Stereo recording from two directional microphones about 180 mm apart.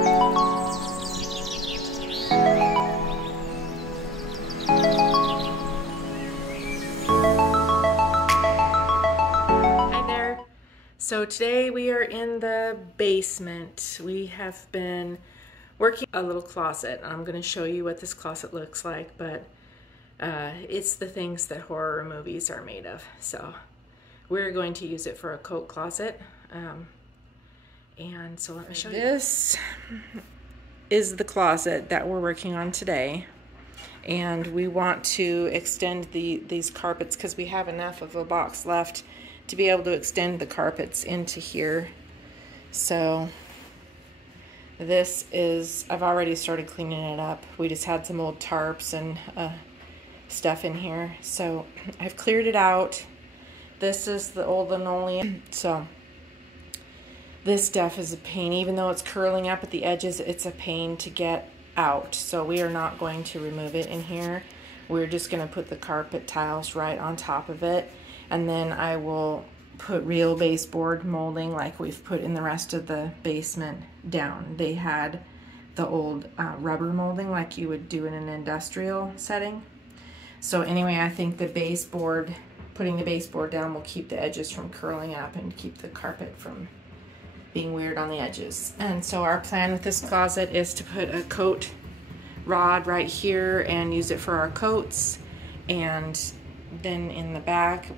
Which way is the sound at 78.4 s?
15° right (ahead or behind).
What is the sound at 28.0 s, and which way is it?
A woman's voice, 15° left (ahead or behind).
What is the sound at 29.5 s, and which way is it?
Speech, 15° right (ahead or behind).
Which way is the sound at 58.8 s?
15° right (ahead or behind).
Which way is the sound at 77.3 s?
15° right (ahead or behind).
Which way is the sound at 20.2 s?
15° left (ahead or behind).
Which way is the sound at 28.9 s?
25° right (ahead or behind).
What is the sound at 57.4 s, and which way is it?
Speech, 15° right (ahead or behind).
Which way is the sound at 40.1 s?
15° right (ahead or behind).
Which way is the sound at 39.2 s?
15° right (ahead or behind).